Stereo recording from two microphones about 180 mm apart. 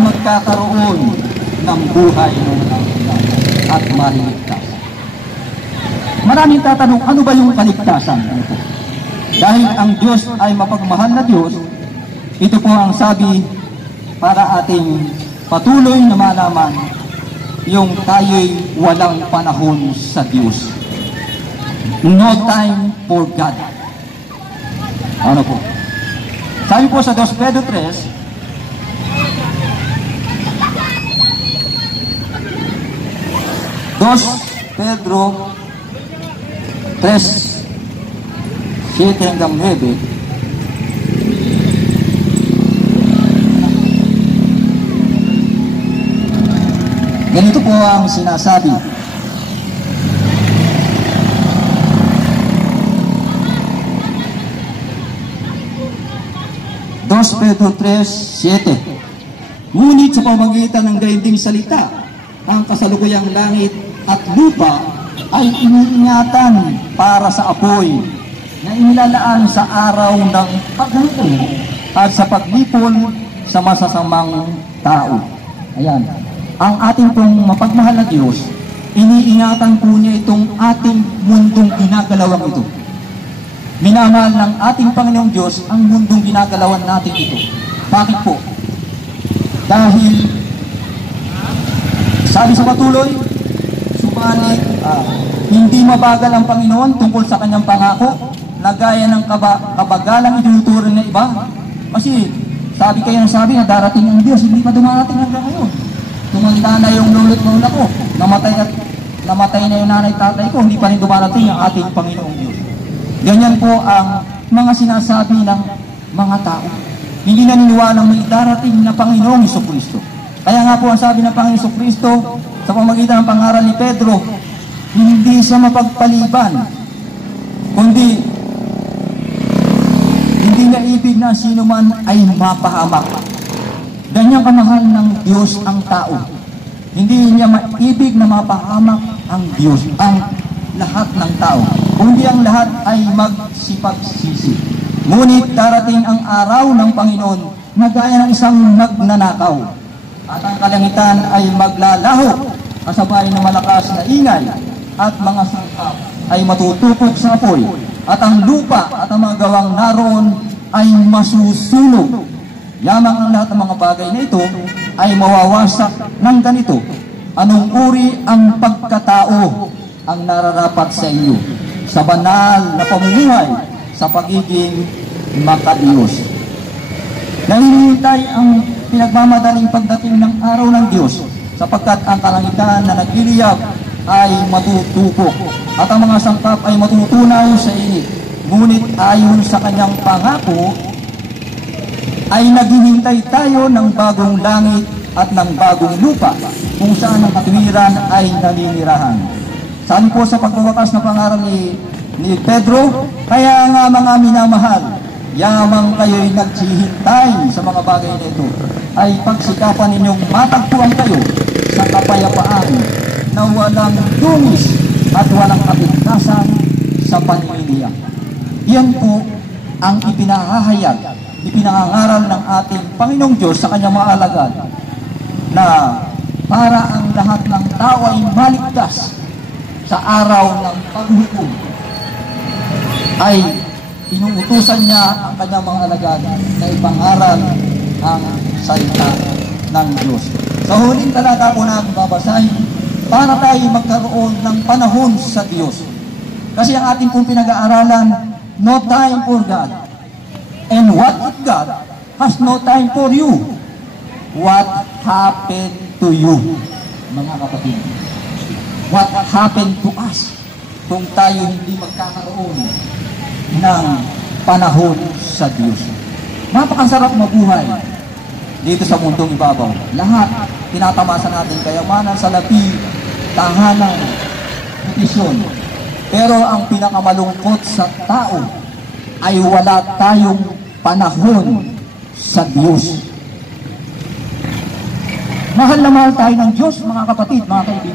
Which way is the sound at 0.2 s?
10° left (ahead or behind).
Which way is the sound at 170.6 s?
15° left (ahead or behind).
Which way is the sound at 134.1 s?
10° left (ahead or behind).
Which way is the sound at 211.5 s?
45° right (ahead or behind).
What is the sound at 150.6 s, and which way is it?
A man's voice, 15° left (ahead or behind).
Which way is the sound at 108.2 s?
10° left (ahead or behind).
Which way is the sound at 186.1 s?
10° left (ahead or behind).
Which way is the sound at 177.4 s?
10° left (ahead or behind).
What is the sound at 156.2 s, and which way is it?
A man's voice, 15° left (ahead or behind).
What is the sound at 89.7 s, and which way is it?
Speech, 20° left (ahead or behind).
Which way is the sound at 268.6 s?
15° left (ahead or behind).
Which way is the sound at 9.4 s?
10° left (ahead or behind).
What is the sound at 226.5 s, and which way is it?
A man's voice, 10° left (ahead or behind).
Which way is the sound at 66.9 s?
15° left (ahead or behind).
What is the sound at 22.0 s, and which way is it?
A man's voice, 10° left (ahead or behind).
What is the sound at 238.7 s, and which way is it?
Speech, 20° left (ahead or behind).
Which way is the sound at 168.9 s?
15° left (ahead or behind).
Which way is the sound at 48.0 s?
20° right (ahead or behind).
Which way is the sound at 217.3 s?
10° left (ahead or behind).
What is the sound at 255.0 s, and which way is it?
A man's voice, 10° left (ahead or behind).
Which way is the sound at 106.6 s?
10° left (ahead or behind).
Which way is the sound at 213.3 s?
10° left (ahead or behind).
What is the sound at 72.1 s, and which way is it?
A man's voice, 10° left (ahead or behind).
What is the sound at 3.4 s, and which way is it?
Vehicle, 55° right (ahead or behind).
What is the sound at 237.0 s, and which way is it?
Speech, 20° left (ahead or behind).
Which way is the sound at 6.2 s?
10° left (ahead or behind).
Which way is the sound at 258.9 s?
10° left (ahead or behind).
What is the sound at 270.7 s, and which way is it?
A man's voice, 10° left (ahead or behind).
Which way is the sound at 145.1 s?
15° left (ahead or behind).